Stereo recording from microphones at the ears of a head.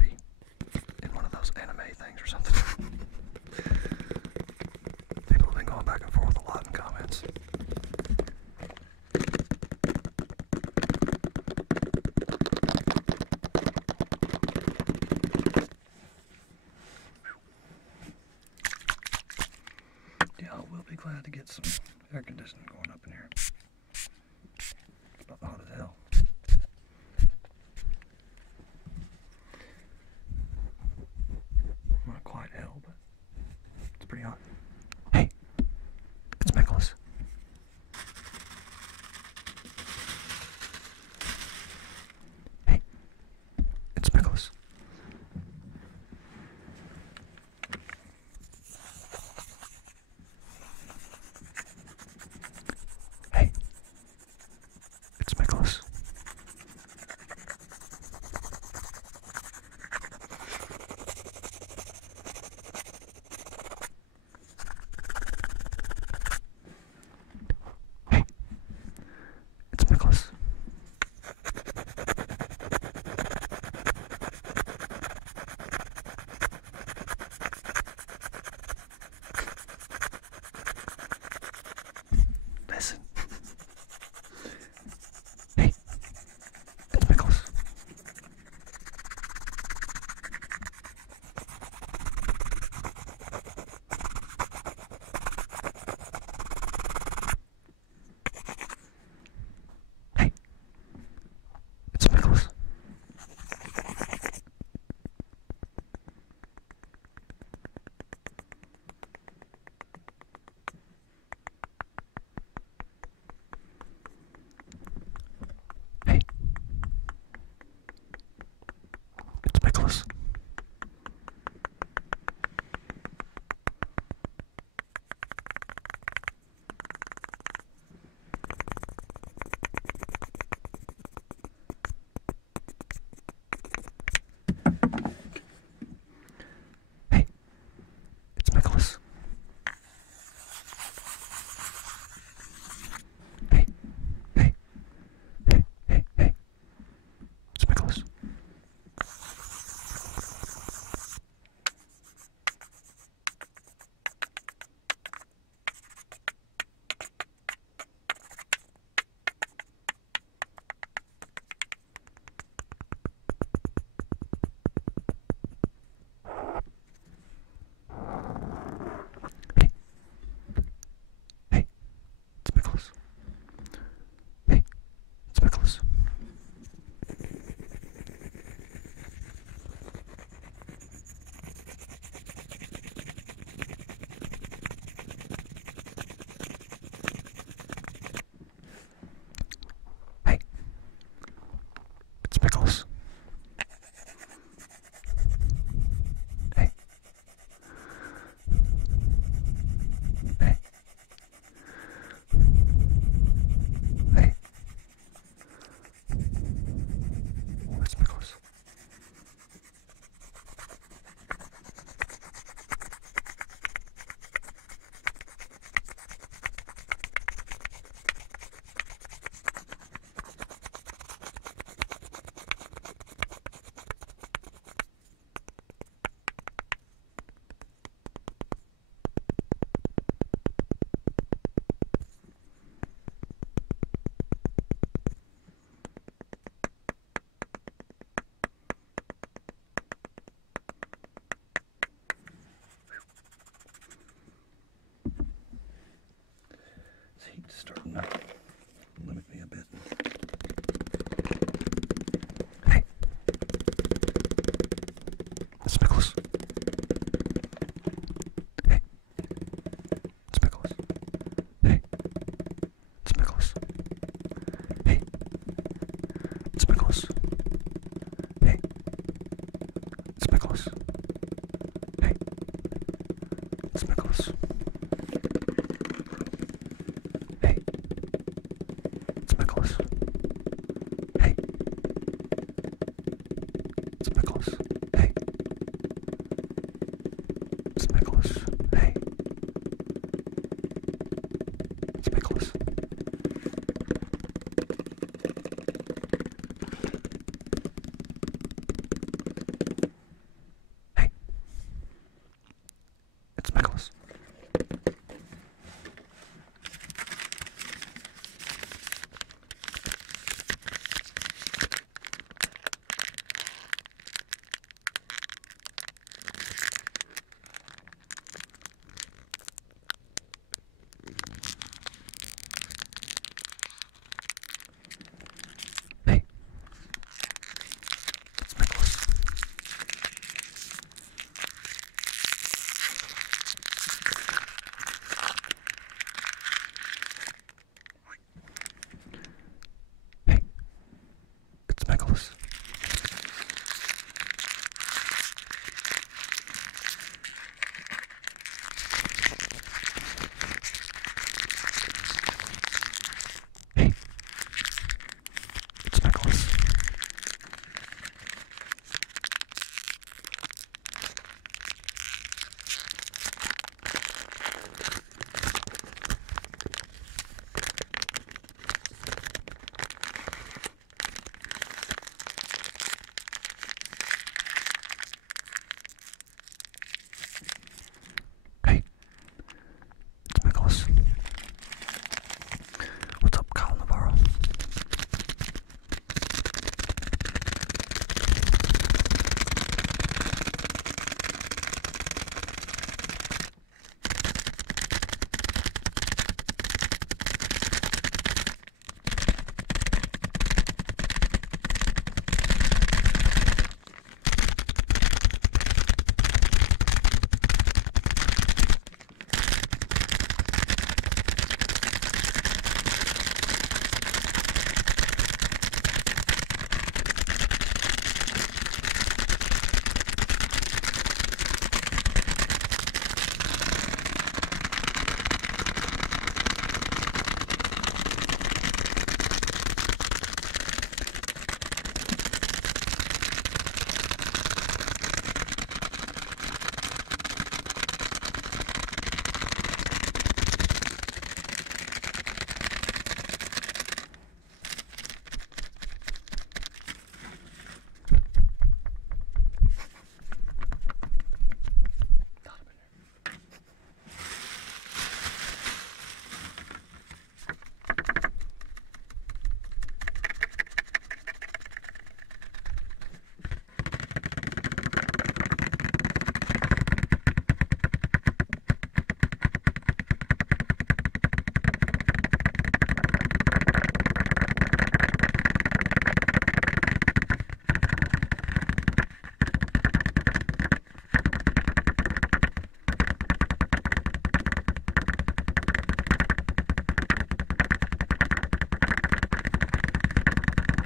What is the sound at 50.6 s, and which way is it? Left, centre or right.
Rub, left.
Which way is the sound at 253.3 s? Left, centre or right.
Right.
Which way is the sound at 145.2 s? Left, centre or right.
Left.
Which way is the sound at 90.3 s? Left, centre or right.
Right.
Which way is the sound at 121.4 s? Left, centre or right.
Left.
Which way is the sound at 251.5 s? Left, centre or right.
Left.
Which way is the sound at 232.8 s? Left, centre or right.
Left.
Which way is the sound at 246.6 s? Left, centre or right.
Right.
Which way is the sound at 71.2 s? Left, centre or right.
Right.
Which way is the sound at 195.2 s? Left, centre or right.
Left.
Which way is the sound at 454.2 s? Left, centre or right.
Right.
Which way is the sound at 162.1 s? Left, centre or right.
Right.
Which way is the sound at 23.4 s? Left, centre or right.
Left.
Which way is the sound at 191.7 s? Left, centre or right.
Right.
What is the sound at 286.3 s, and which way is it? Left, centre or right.
Vehicle, left.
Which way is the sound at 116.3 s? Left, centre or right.
Left.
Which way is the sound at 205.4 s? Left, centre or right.
Right.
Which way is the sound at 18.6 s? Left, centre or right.
Right.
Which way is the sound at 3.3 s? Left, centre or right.
Right.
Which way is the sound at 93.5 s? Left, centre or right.
Right.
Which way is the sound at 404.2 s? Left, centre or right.
Left.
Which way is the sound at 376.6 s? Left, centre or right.
Right.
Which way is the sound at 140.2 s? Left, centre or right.
Right.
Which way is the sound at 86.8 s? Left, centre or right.
Left.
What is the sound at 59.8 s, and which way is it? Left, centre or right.
Rub, right.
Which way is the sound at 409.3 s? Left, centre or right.
Right.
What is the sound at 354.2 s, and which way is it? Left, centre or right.
Tearing, left.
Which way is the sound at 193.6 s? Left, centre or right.
Right.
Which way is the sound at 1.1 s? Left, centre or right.
Left.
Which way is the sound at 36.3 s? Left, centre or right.
Left.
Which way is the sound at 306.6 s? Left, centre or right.
Right.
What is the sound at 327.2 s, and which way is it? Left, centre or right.
Tearing, right.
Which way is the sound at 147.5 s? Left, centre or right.
Right.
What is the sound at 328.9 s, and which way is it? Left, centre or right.
Crumpling, right.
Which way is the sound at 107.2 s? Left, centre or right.
Right.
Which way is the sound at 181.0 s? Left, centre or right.
Right.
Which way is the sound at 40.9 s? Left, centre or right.
Right.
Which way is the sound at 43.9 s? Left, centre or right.
Right.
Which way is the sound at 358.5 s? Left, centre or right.
Right.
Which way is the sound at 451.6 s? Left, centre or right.
Right.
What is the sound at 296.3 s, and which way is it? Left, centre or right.
Vehicle, left.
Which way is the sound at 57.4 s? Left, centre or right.
Left.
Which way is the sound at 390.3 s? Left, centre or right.
Right.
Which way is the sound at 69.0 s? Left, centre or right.
Left.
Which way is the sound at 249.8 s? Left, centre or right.
Right.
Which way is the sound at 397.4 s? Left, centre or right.
Right.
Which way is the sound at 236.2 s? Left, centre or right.
Right.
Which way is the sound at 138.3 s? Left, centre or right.
Left.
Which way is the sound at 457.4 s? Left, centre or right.
Right.